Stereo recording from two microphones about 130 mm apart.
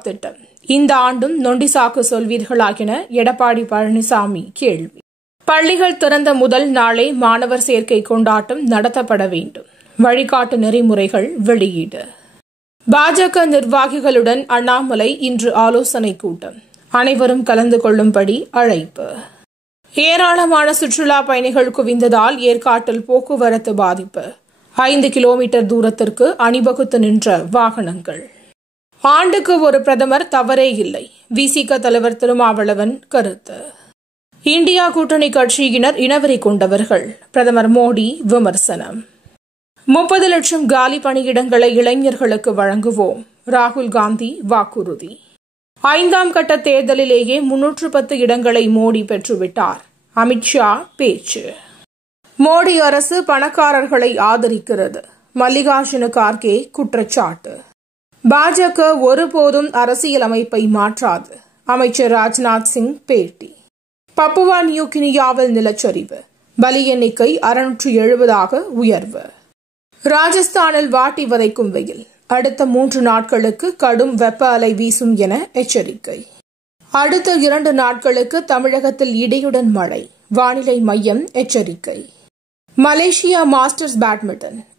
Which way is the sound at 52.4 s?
20° right (ahead or behind).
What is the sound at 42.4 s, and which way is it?
A woman's voice, 5° right (ahead or behind).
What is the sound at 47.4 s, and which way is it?
Speech, centre (ahead or behind).